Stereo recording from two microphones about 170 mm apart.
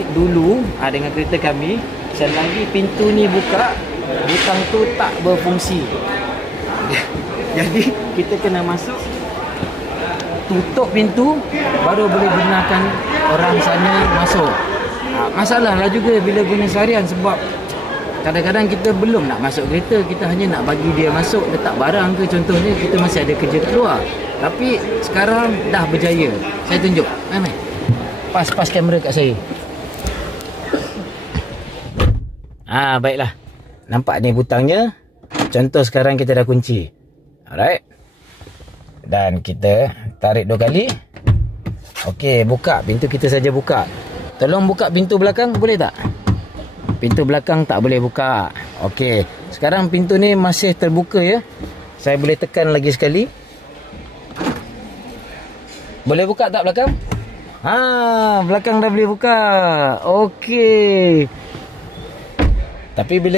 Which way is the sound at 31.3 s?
25° right (ahead or behind).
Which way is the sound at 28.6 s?
20° right (ahead or behind).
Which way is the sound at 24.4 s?
Centre (ahead or behind).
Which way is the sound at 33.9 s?
15° left (ahead or behind).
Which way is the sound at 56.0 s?
30° left (ahead or behind).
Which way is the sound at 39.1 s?
20° left (ahead or behind).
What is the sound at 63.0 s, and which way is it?
Speech, 40° left (ahead or behind).